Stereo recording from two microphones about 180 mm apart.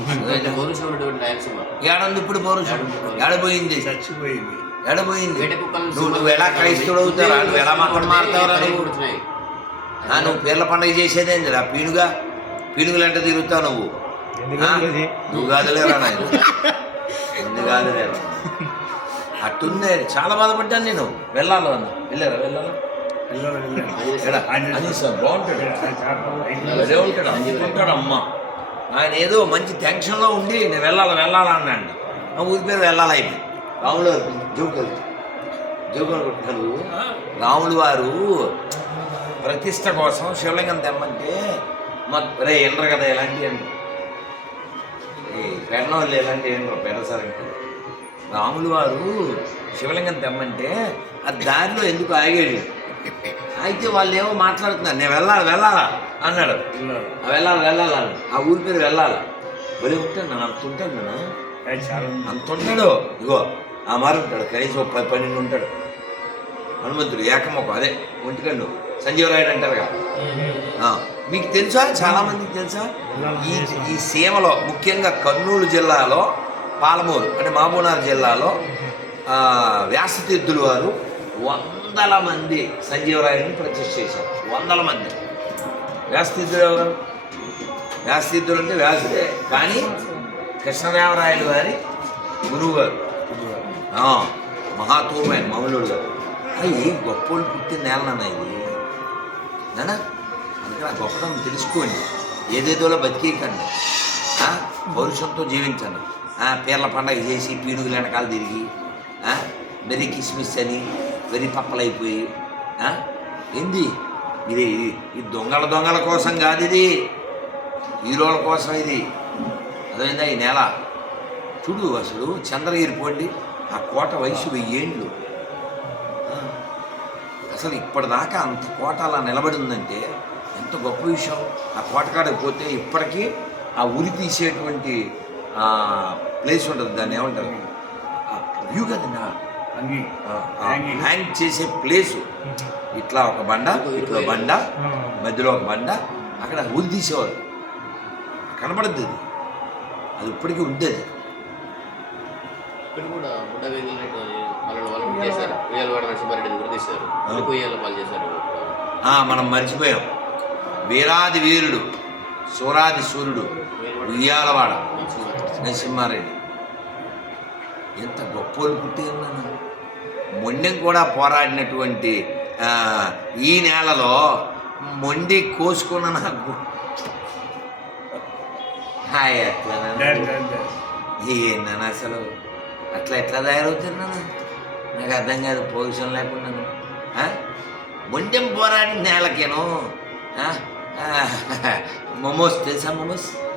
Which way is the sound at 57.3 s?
20° right (ahead or behind).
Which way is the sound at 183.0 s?
25° right (ahead or behind).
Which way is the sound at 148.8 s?
15° right (ahead or behind).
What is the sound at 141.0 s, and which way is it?
A man's voice, 20° right (ahead or behind).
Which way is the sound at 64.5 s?
20° right (ahead or behind).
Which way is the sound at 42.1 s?
20° right (ahead or behind).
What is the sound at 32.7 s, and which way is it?
A man's voice, 15° right (ahead or behind).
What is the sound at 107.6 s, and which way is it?
A man's voice, 20° right (ahead or behind).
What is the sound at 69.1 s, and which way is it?
A man's voice, 20° right (ahead or behind).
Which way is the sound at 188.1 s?
20° right (ahead or behind).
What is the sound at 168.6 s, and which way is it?
A man's voice, 20° right (ahead or behind).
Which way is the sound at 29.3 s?
30° right (ahead or behind).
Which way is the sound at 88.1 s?
20° right (ahead or behind).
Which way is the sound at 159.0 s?
40° right (ahead or behind).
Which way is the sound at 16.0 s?
65° right (ahead or behind).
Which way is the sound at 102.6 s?
20° right (ahead or behind).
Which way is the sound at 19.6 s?
25° right (ahead or behind).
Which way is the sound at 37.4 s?
20° right (ahead or behind).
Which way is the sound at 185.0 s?
25° right (ahead or behind).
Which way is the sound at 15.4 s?
20° right (ahead or behind).